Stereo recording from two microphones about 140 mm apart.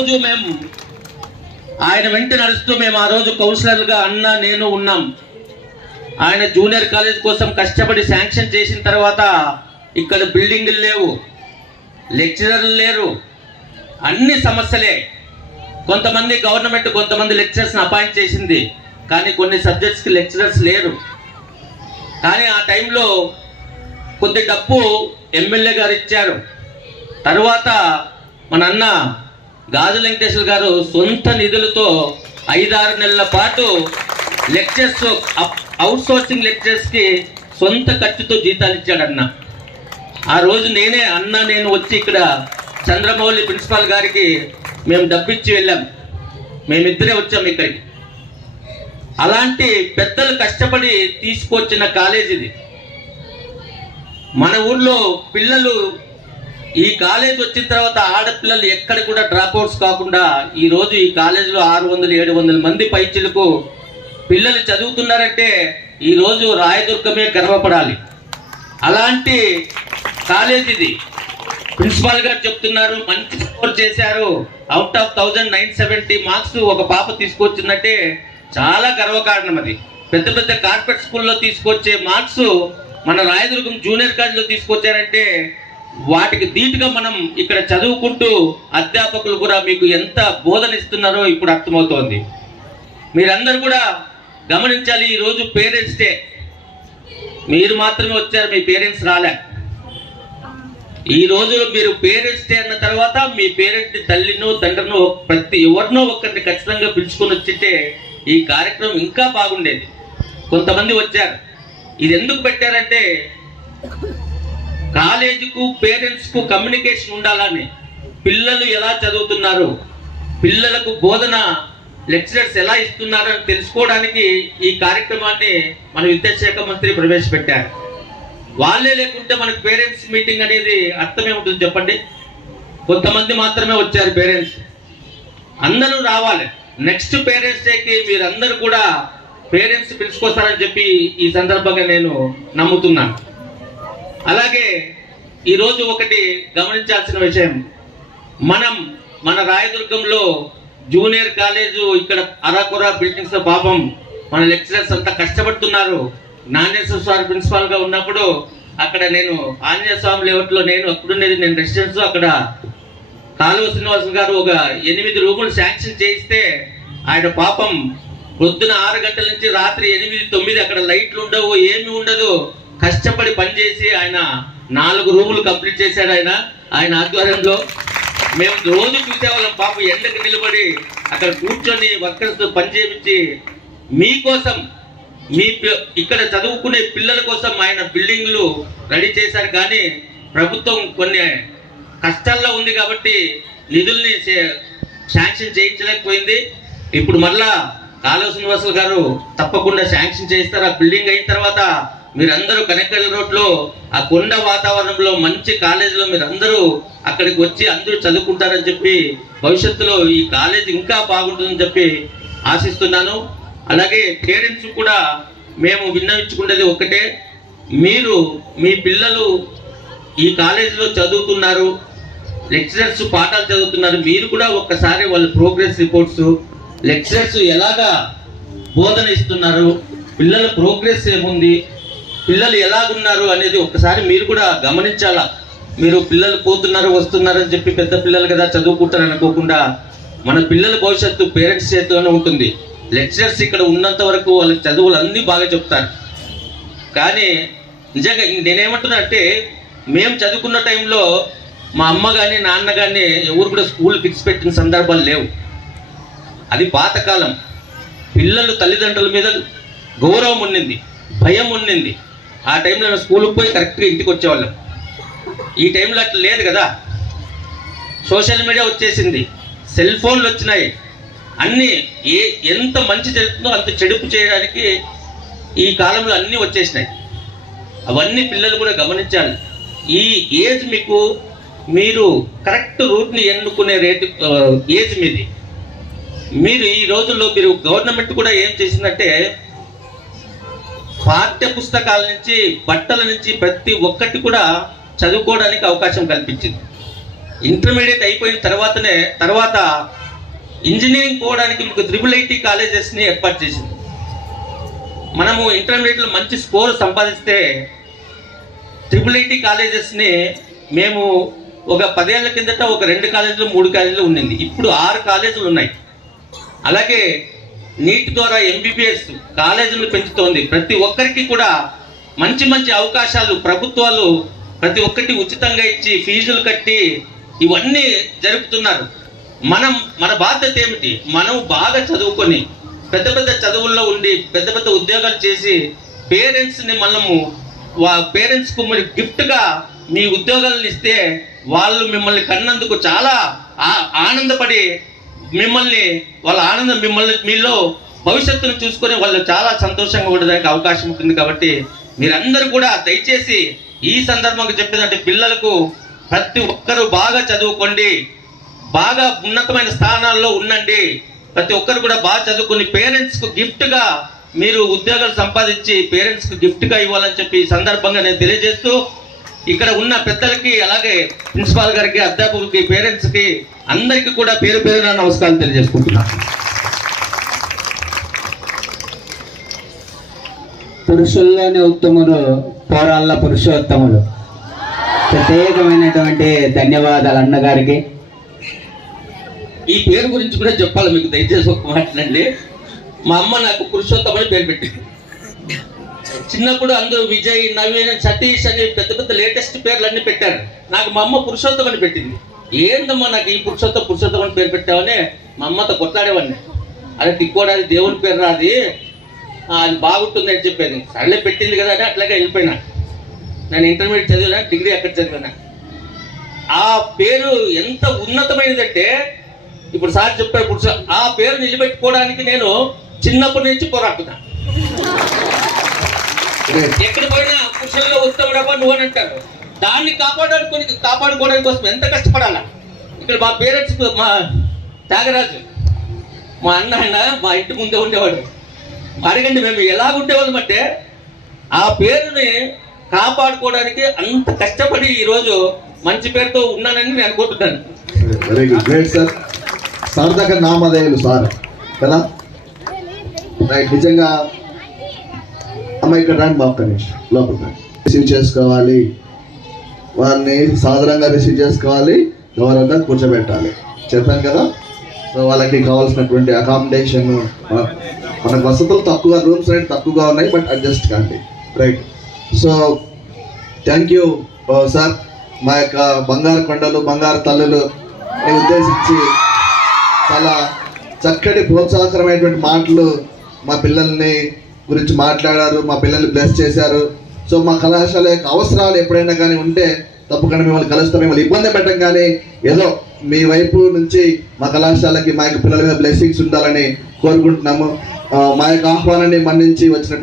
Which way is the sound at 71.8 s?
5° right (ahead or behind).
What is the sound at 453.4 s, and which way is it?
Speech, 20° right (ahead or behind).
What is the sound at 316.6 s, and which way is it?
A man's voice, 20° right (ahead or behind).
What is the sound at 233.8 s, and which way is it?
A man's voice, 20° right (ahead or behind).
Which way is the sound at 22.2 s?
20° right (ahead or behind).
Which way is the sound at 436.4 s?
25° right (ahead or behind).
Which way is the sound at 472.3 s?
30° right (ahead or behind).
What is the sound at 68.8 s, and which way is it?
A man's voice, 10° right (ahead or behind).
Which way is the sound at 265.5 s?
10° right (ahead or behind).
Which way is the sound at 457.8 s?
25° right (ahead or behind).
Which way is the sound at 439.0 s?
25° right (ahead or behind).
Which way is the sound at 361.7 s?
Centre (ahead or behind).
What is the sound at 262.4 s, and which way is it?
A man's voice, 10° right (ahead or behind).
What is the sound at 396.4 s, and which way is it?
A man's voice, 20° right (ahead or behind).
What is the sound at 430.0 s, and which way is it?
A man's voice, 30° right (ahead or behind).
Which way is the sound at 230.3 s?
75° left (ahead or behind).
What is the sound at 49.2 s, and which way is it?
A man's voice, 15° right (ahead or behind).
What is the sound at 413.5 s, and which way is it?
A man's voice, 20° right (ahead or behind).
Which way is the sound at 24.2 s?
15° right (ahead or behind).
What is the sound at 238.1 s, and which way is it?
Speech, 15° right (ahead or behind).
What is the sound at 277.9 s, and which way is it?
A man's voice, 10° right (ahead or behind).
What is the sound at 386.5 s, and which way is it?
A man's voice, 20° right (ahead or behind).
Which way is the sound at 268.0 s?
10° right (ahead or behind).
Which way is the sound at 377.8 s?
80° right.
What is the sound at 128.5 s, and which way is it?
A man's voice, 20° right (ahead or behind).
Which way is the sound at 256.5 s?
15° right (ahead or behind).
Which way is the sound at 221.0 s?
10° right (ahead or behind).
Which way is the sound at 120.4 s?
15° right (ahead or behind).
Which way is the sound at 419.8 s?
20° right (ahead or behind).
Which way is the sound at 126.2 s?
15° right (ahead or behind).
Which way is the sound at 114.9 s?
10° right (ahead or behind).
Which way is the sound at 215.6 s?
10° right (ahead or behind).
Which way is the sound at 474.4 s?
20° right (ahead or behind).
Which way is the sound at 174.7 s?
10° right (ahead or behind).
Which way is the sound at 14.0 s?
20° right (ahead or behind).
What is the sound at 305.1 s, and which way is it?
A man's voice, 20° right (ahead or behind).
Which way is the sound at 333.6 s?
15° right (ahead or behind).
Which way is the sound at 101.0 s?
15° right (ahead or behind).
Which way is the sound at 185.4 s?
10° right (ahead or behind).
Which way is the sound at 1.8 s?
20° right (ahead or behind).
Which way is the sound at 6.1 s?
10° right (ahead or behind).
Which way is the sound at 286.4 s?
10° right (ahead or behind).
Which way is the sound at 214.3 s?
10° right (ahead or behind).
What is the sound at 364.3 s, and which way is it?
A man's voice, 5° right (ahead or behind).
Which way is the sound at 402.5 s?
20° right (ahead or behind).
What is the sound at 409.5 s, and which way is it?
A man's voice, 20° right (ahead or behind).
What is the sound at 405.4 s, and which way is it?
A man's voice, 25° right (ahead or behind).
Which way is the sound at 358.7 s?
5° right (ahead or behind).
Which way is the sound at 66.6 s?
5° right (ahead or behind).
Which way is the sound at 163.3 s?
10° right (ahead or behind).